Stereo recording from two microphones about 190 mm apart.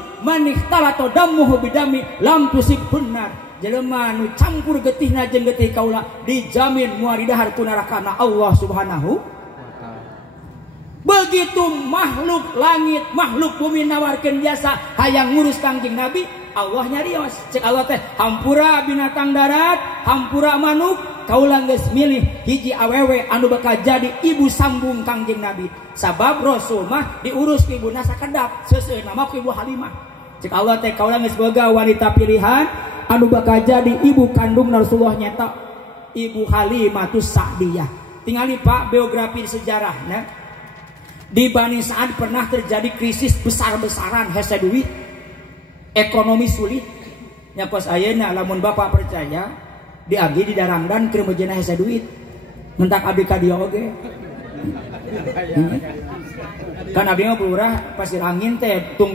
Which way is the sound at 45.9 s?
25° left (ahead or behind).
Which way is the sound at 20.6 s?
10° left (ahead or behind).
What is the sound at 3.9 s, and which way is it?
A man's voice, 25° left (ahead or behind).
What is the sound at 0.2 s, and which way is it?
A man's voice, 25° left (ahead or behind).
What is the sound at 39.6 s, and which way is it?
Speech, 25° left (ahead or behind).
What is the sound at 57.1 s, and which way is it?
Speech, 25° left (ahead or behind).